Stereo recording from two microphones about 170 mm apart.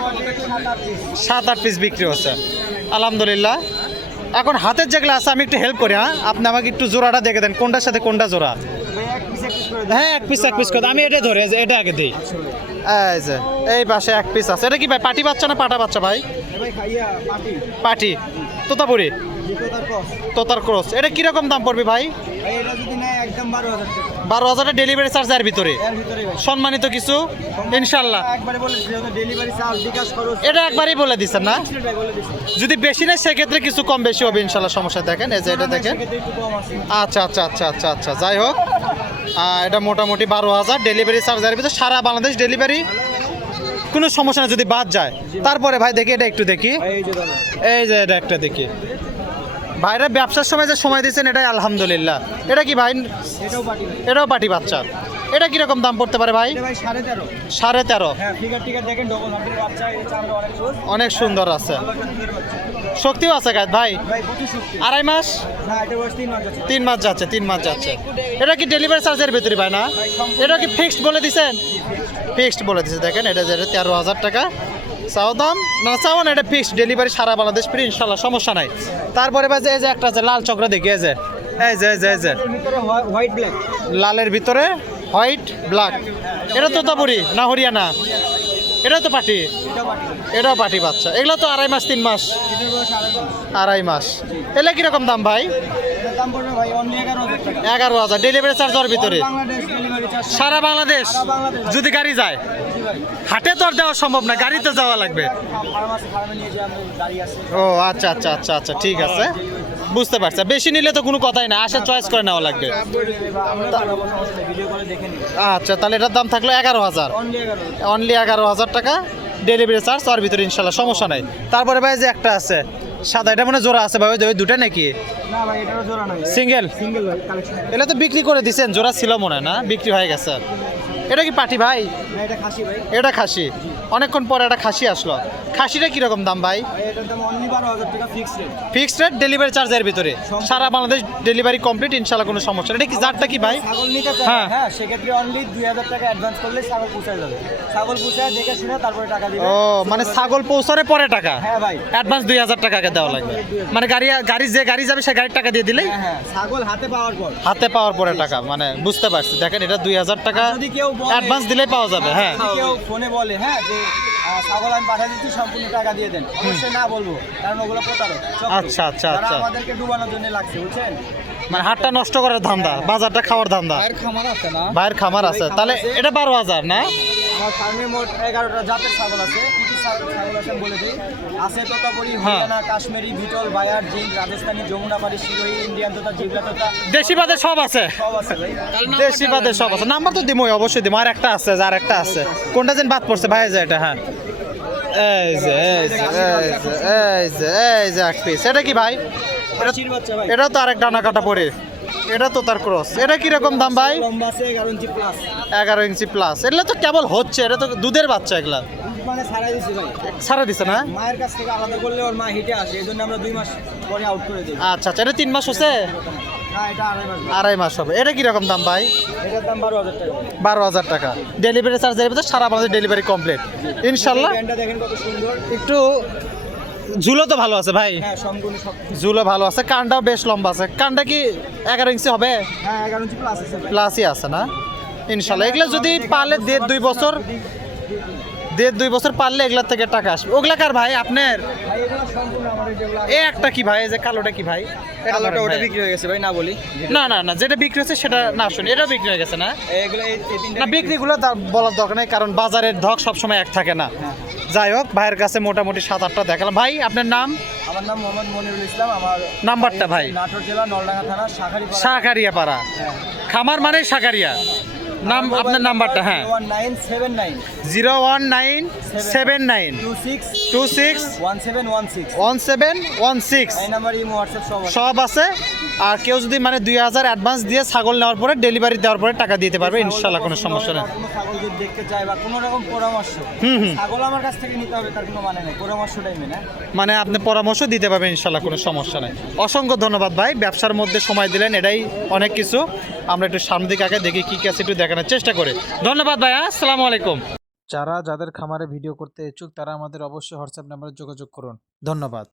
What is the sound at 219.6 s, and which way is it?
A man's voice, 35° left (ahead or behind).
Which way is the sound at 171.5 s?
10° right (ahead or behind).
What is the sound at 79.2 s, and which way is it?
Speech, 20° right (ahead or behind).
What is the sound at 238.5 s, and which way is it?
Speech, 5° right (ahead or behind).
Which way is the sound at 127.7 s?
25° right (ahead or behind).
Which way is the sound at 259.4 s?
10° right (ahead or behind).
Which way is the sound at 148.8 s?
20° right (ahead or behind).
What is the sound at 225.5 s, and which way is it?
Speech, 25° right (ahead or behind).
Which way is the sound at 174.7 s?
5° right (ahead or behind).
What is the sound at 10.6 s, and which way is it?
Speech, 55° right (ahead or behind).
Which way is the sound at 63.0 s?
10° right (ahead or behind).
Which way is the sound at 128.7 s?
Centre (ahead or behind).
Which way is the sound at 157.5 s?
5° right (ahead or behind).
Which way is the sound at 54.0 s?
5° right (ahead or behind).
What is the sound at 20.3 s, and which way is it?
Speech, 5° right (ahead or behind).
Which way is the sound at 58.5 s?
40° right (ahead or behind).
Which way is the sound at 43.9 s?
15° right (ahead or behind).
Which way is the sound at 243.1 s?
Centre (ahead or behind).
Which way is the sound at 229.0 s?
10° right (ahead or behind).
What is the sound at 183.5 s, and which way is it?
Speech, 25° right (ahead or behind).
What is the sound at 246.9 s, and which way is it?
Speech, 5° right (ahead or behind).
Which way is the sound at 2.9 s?
5° right (ahead or behind).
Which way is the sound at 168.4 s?
15° right (ahead or behind).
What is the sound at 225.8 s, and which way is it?
A man's voice, 50° right (ahead or behind).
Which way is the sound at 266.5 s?
35° right (ahead or behind).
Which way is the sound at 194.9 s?
40° right (ahead or behind).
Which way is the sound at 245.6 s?
20° right (ahead or behind).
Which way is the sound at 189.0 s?
15° right (ahead or behind).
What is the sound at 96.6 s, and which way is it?
A man's voice, 30° left (ahead or behind).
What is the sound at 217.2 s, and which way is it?
Speech, 5° right (ahead or behind).